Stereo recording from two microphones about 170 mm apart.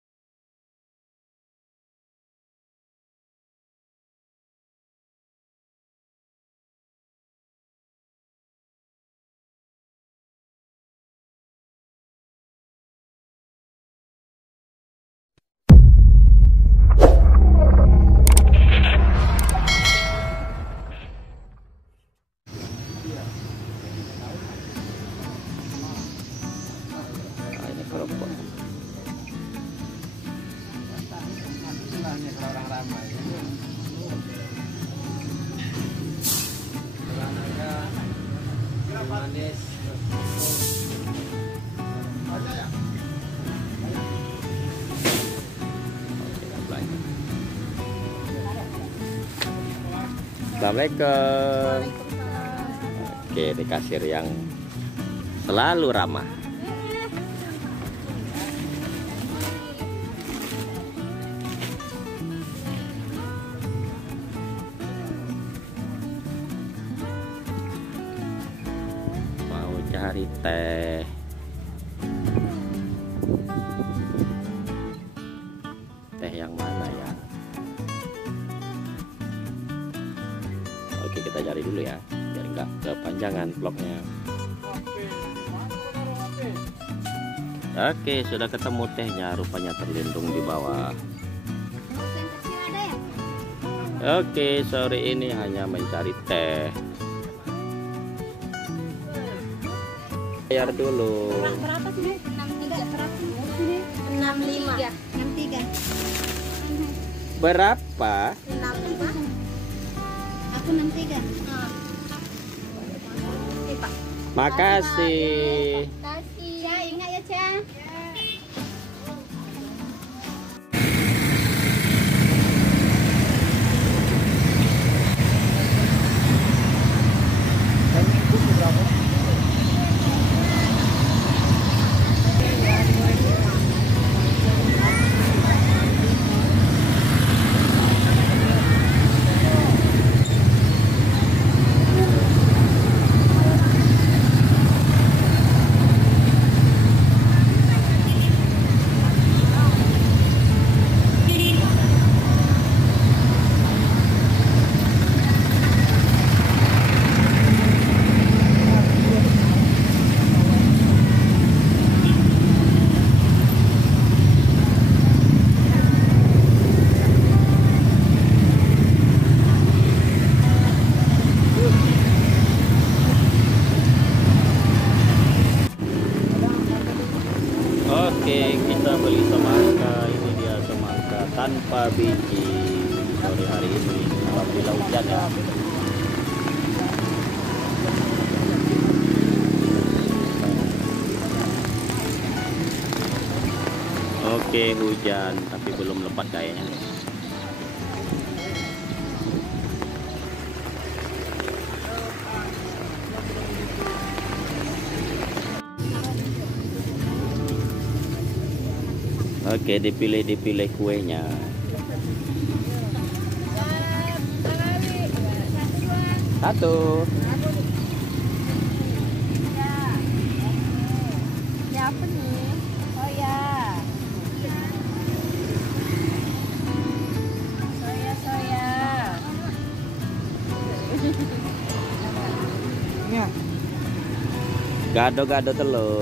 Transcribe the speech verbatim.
Orang ramai. Olahraga, manis, Assalamualaikum. Oke, di kasir yang selalu ramah. Cari teh. Teh yang mana ya? Oke, kita cari dulu ya, biar nggak kepanjangan vlognya. Oke, sudah ketemu tehnya, rupanya terlindung di bawah. Oke, sore ini hanya mencari teh. Bayar dulu. Berapa sih? enam tiga seratus. enam lima. enam tiga. Berapa? enam lima. Aku enam tiga. Ah. Pak. Makasih. Makasih. Ya, ingat ya, Ca. Oke, kita beli semangka. Ini dia semangka tanpa biji sore hari ini. Alhamdulillah hujan ya. Oke, hujan tapi belum lebat kayaknya. Oke, dipilih-dipilih kuenya. Satu. Ya apa nih? Oh ya. Soya soya. Gado-gado telur.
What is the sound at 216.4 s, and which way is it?
Speech, 25° right (ahead or behind).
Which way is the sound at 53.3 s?
5° left (ahead or behind).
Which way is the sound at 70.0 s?
10° left (ahead or behind).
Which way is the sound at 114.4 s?
30° right (ahead or behind).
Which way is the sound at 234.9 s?
10° right (ahead or behind).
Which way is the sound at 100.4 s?
10° right (ahead or behind).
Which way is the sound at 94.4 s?
5° left (ahead or behind).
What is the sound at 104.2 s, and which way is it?
Speech, 30° right (ahead or behind).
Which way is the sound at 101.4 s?
30° right (ahead or behind).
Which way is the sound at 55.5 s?
10° left (ahead or behind).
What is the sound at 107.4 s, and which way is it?
Music, 20° right (ahead or behind).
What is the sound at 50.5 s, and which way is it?
Speech, 15° left (ahead or behind).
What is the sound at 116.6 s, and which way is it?
Child singing, 40° right (ahead or behind).